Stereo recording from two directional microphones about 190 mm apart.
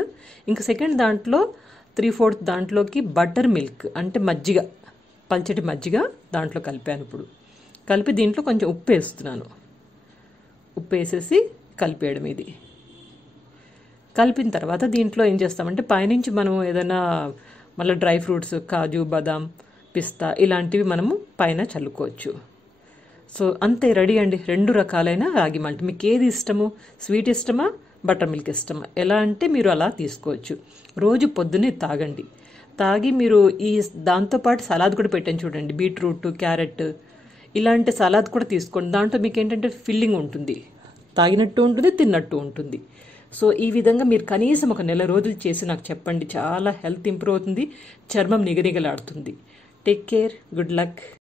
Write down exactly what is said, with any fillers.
ఇంకా సెకండ్ దాంట్లో three fourth దాంట్లోకి బటర్ మిల్క్ అంటే మజ్జిగ, పల్చటి మజ్జిగ దాంట్లో కలిపాను. ఇప్పుడు కలిపి దీంట్లో కొంచెం ఉప్పు వేస్తున్నాను. ఉప్పు వేసేసి కలిపేయడం. ఇది కలిపిన తర్వాత దీంట్లో ఏం చేస్తామంటే పైనుంచి మనం ఏదైనా మళ్ళీ డ్రై ఫ్రూట్స్, కాజు, బాదాం, పిస్తా ఇలాంటివి మనము పైన చల్లుకోవచ్చు. సో అంతే, రెడీ అండి. రెండు రకాలైన రాగి మాల్ట్. మీకు ఏది ఇష్టము, స్వీట్ ఇష్టమా, బటర్ మిల్క్ ఇష్టమా, ఎలా అంటే మీరు అలా తీసుకోవచ్చు. రోజు పొద్దున్నే తాగండి. తాగి మీరు ఈ దాంతోపాటు సలాద్ కూడా పెట్టాను చూడండి, బీట్రూట్, క్యారెట్ ఇలాంటి సలాద్ కూడా తీసుకోండి. దాంట్లో మీకు ఏంటంటే ఫిల్లింగ్ ఉంటుంది, తాగినట్టు ఉంటుంది, తిన్నట్టు ఉంటుంది. సో ఈ విధంగా మీరు కనీసం ఒక నెల రోజులు చేసి నాకు చెప్పండి. చాలా హెల్త్ ఇంప్రూవ్ అవుతుంది, చర్మం నిగనిగలాడుతుంది. Take care, good luck.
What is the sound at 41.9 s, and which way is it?
Speech, 5° right (ahead or behind).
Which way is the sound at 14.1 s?
5° left (ahead or behind).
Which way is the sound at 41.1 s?
25° right (ahead or behind).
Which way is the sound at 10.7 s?
5° left (ahead or behind).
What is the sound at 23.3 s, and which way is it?
A woman's voice, 5° left (ahead or behind).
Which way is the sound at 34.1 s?
Centre (ahead or behind).